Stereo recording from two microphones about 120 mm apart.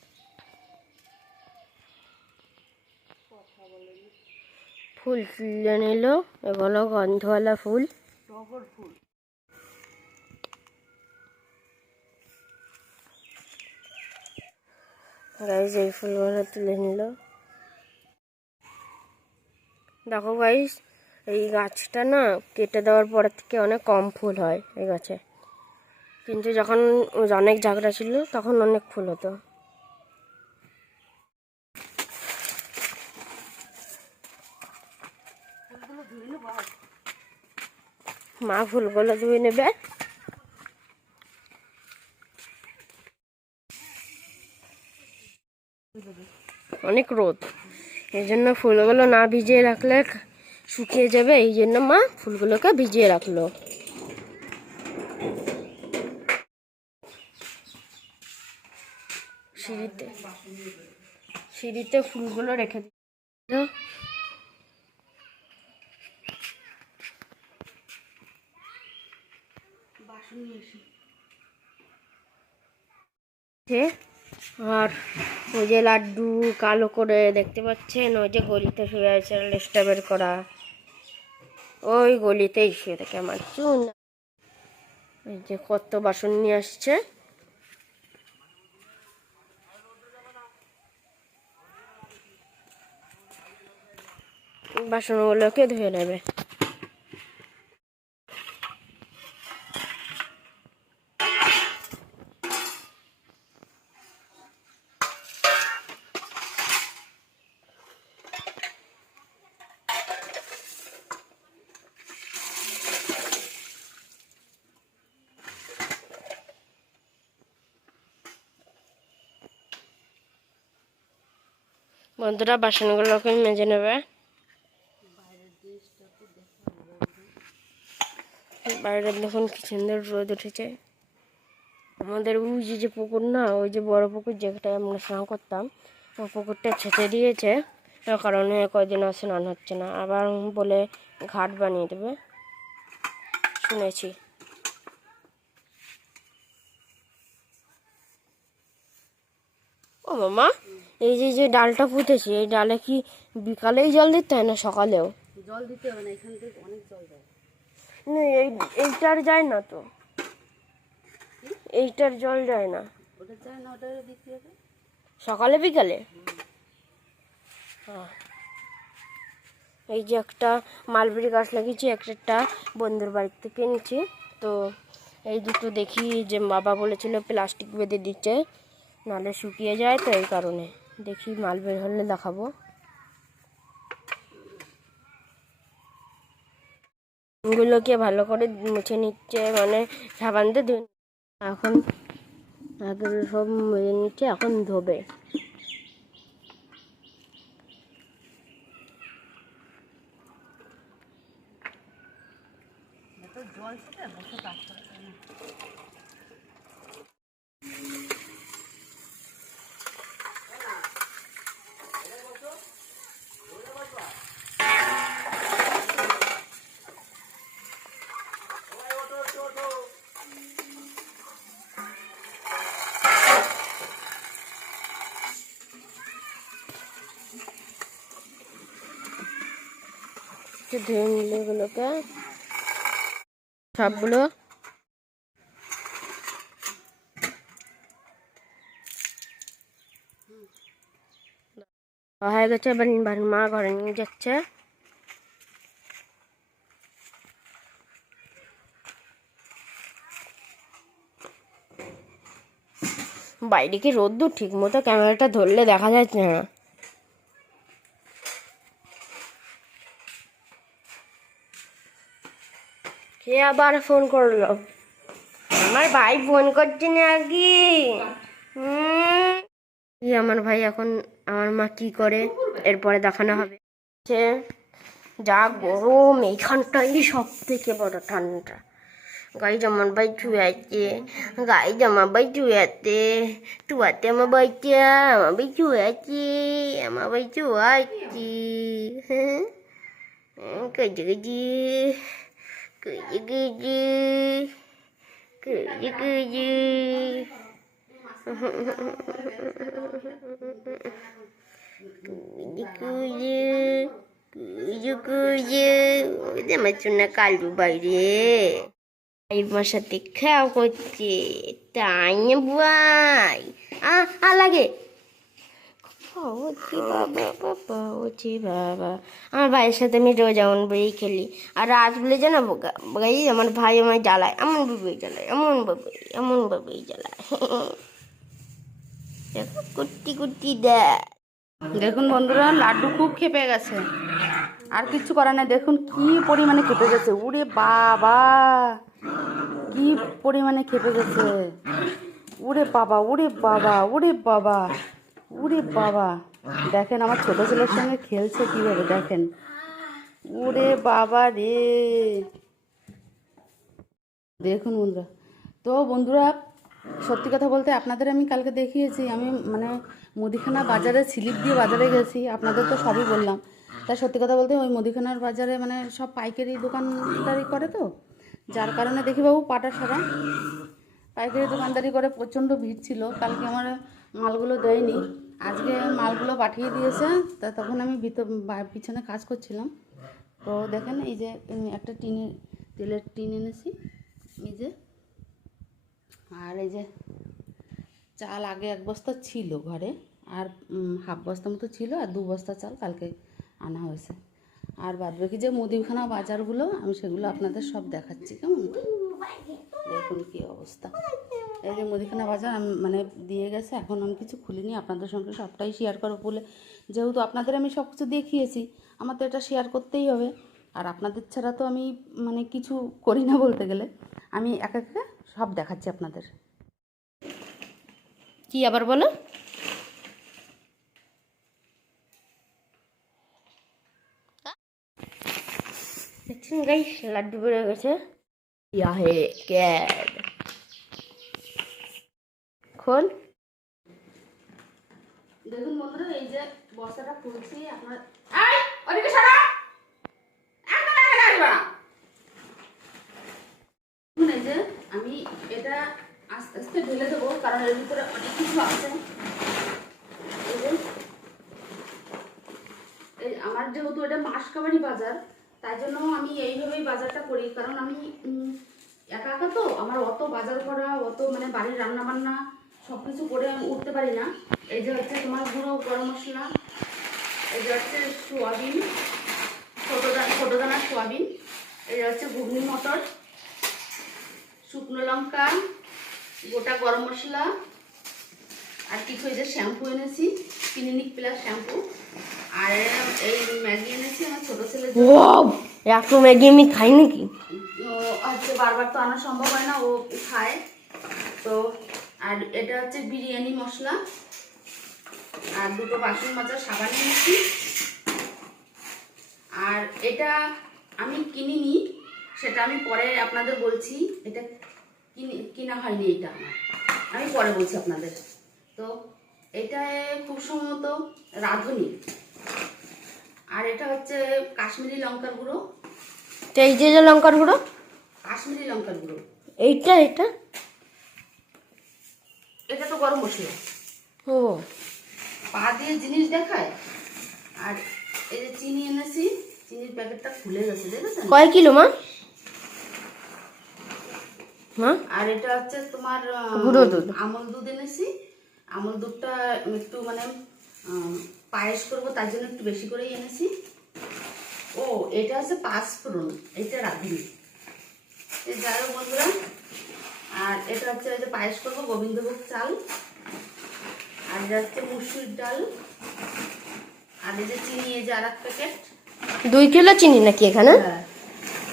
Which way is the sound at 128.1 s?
50° right (ahead or behind).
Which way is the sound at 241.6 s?
5° right (ahead or behind).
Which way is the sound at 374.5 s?
25° left (ahead or behind).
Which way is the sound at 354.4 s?
25° left (ahead or behind).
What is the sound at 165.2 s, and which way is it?
A woman's voice, 55° left (ahead or behind).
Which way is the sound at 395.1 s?
40° left (ahead or behind).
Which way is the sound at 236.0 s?
Centre (ahead or behind).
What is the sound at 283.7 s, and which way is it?
A child's voice, 5° right (ahead or behind).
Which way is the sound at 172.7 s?
20° left (ahead or behind).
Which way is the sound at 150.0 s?
15° left (ahead or behind).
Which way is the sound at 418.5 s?
5° left (ahead or behind).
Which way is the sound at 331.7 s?
10° left (ahead or behind).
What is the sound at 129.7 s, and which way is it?
Speech, 15° left (ahead or behind).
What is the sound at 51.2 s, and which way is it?
A woman's voice, 45° left (ahead or behind).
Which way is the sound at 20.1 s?
15° left (ahead or behind).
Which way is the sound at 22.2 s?
10° left (ahead or behind).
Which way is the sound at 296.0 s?
5° right (ahead or behind).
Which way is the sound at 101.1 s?
10° left (ahead or behind).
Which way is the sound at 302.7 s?
35° left (ahead or behind).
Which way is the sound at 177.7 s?
35° left (ahead or behind).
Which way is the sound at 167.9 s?
40° left (ahead or behind).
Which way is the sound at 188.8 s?
10° left (ahead or behind).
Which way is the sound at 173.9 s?
20° left (ahead or behind).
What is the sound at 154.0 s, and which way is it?
A woman's voice, 35° left (ahead or behind).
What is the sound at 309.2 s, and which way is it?
A woman's voice, 10° left (ahead or behind).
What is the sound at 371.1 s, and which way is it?
A woman's voice, 25° left (ahead or behind).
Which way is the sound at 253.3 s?
15° left (ahead or behind).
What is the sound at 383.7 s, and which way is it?
Speech, 15° left (ahead or behind).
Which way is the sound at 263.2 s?
10° right (ahead or behind).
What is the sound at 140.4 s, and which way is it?
Speech, 15° left (ahead or behind).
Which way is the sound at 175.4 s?
5° left (ahead or behind).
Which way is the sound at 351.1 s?
20° left (ahead or behind).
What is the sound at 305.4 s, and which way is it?
A woman's voice, centre (ahead or behind).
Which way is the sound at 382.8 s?
5° left (ahead or behind).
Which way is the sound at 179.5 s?
5° left (ahead or behind).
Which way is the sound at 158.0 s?
40° left (ahead or behind).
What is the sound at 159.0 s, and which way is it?
Speech, 20° left (ahead or behind).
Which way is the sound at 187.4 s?
5° left (ahead or behind).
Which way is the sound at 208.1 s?
15° right (ahead or behind).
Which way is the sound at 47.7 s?
10° left (ahead or behind).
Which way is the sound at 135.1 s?
30° left (ahead or behind).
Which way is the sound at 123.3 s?
15° left (ahead or behind).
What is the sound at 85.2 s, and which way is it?
Speech, 10° left (ahead or behind).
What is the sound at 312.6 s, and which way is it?
Speech, 25° left (ahead or behind).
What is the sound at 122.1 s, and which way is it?
Speech, centre (ahead or behind).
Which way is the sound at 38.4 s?
10° left (ahead or behind).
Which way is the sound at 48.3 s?
15° left (ahead or behind).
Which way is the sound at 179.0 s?
25° left (ahead or behind).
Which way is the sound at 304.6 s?
5° left (ahead or behind).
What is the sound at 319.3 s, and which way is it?
A woman's voice, 15° left (ahead or behind).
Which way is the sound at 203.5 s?
20° left (ahead or behind).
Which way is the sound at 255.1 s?
40° left (ahead or behind).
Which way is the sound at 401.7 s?
30° left (ahead or behind).